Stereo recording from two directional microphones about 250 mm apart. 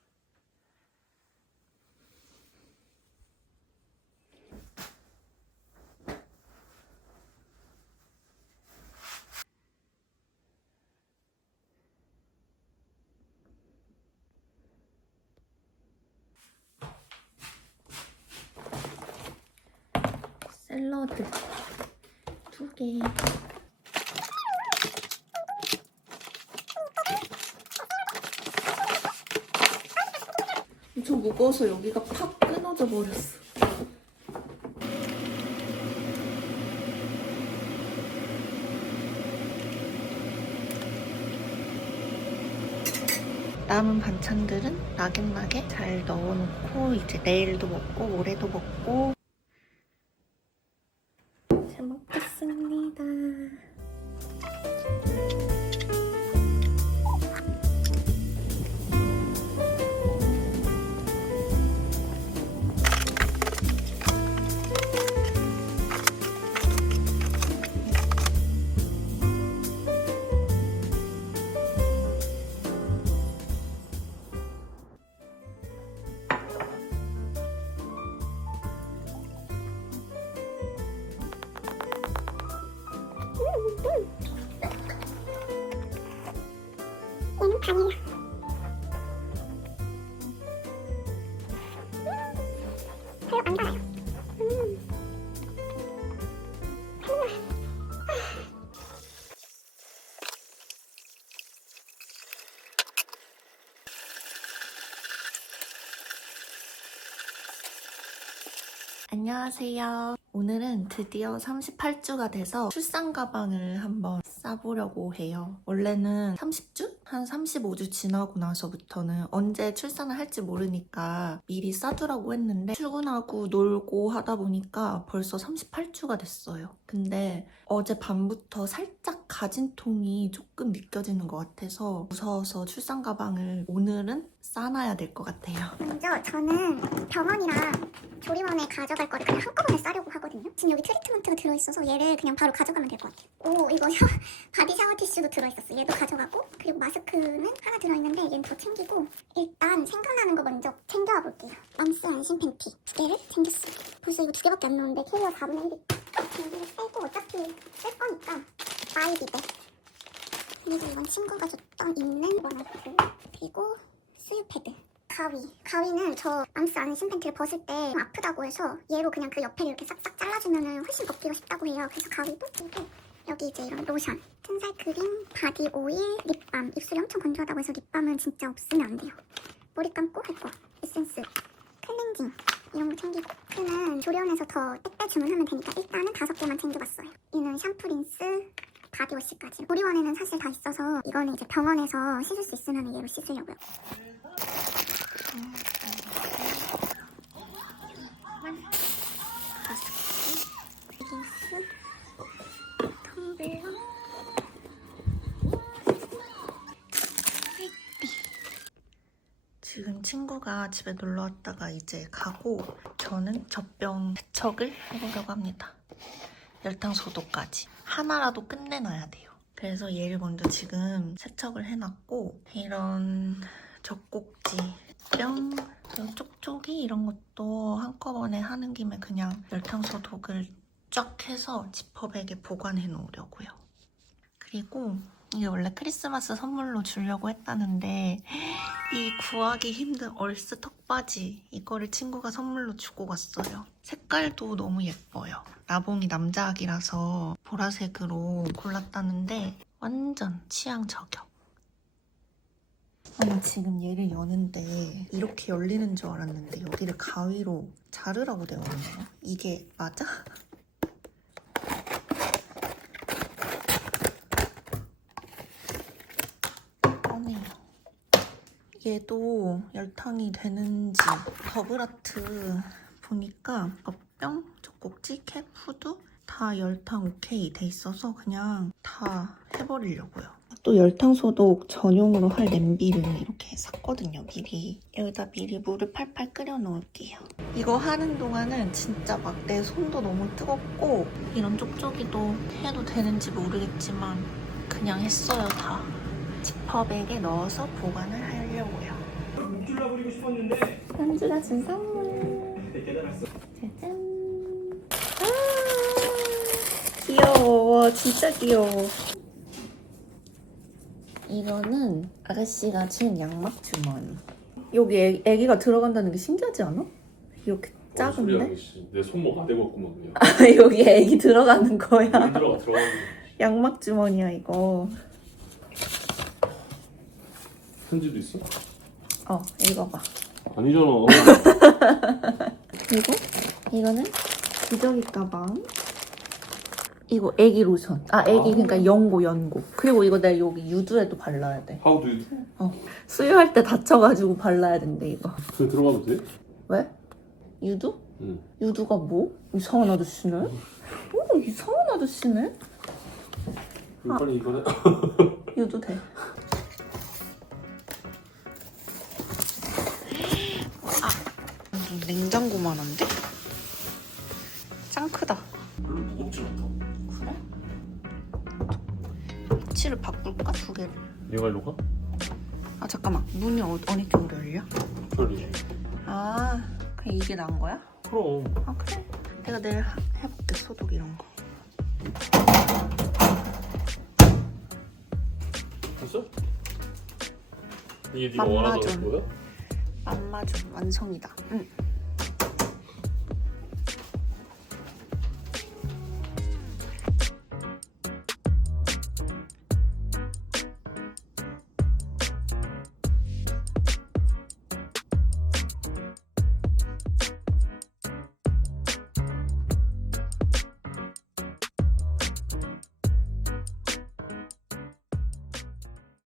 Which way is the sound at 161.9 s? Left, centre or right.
Left.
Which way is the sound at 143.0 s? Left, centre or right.
Right.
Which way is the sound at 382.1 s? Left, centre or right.
Centre.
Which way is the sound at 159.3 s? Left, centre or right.
Centre.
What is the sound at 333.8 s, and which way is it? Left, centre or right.
Speech, centre.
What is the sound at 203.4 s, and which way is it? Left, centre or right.
Speech, centre.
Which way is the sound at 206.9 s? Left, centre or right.
Centre.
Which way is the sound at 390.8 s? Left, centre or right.
Centre.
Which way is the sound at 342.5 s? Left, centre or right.
Centre.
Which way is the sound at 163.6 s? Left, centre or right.
Centre.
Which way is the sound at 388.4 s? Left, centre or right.
Centre.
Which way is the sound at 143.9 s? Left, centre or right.
Right.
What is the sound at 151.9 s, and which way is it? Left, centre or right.
Speech, centre.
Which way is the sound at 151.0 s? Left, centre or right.
Centre.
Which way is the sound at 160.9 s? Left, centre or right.
Centre.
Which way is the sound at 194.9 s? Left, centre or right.
Right.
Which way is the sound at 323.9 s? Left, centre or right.
Centre.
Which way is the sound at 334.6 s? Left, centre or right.
Centre.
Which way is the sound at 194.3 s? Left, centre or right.
Right.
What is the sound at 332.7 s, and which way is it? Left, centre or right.
Speech, right.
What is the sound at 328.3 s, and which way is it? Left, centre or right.
Speech, left.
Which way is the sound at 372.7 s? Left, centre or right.
Centre.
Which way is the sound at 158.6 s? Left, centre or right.
Centre.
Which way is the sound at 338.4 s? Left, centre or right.
Centre.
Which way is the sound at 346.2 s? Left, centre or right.
Centre.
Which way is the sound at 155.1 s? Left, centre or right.
Centre.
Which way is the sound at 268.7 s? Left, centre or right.
Centre.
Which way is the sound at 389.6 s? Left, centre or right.
Centre.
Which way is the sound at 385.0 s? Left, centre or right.
Centre.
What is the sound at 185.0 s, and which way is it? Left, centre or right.
Speech, centre.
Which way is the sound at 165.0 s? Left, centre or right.
Centre.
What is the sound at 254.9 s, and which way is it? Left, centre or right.
A woman's voice, centre.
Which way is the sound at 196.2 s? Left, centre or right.
Right.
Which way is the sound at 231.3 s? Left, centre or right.
Centre.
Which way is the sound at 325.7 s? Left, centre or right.
Left.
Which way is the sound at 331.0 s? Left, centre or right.
Centre.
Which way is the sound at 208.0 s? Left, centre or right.
Centre.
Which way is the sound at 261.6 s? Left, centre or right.
Centre.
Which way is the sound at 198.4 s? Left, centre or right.
Centre.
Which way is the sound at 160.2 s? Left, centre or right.
Centre.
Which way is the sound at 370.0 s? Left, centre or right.
Centre.